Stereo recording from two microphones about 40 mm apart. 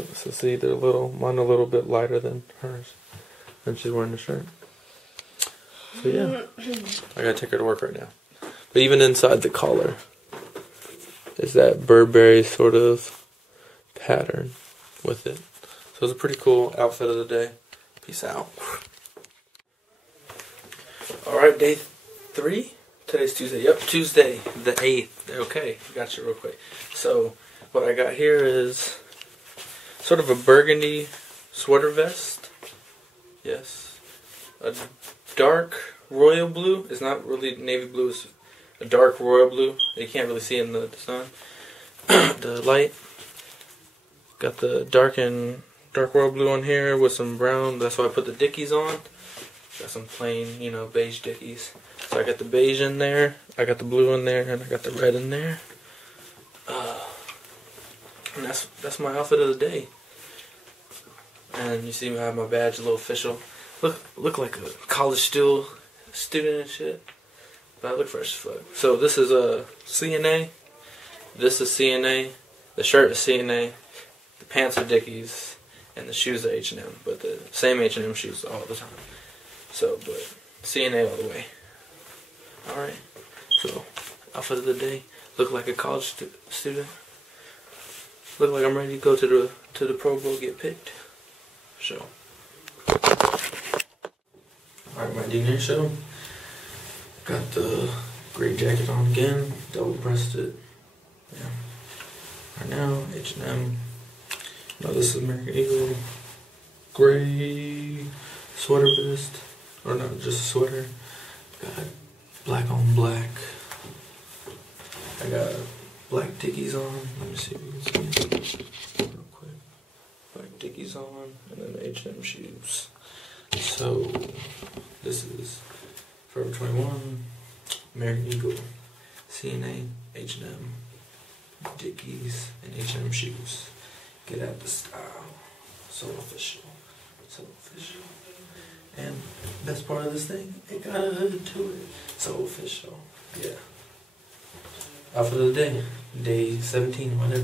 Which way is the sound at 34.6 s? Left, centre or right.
Centre.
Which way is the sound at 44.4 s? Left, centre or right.
Centre.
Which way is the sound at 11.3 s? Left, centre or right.
Left.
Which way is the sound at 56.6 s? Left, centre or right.
Centre.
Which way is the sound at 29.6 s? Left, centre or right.
Centre.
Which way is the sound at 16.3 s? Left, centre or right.
Centre.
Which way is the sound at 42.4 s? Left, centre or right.
Centre.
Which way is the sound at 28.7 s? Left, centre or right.
Left.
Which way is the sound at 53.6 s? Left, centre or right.
Left.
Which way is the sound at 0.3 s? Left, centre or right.
Centre.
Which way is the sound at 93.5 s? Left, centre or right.
Centre.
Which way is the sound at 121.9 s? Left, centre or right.
Right.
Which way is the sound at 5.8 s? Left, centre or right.
Centre.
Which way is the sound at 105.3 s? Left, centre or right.
Centre.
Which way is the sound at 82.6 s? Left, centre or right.
Centre.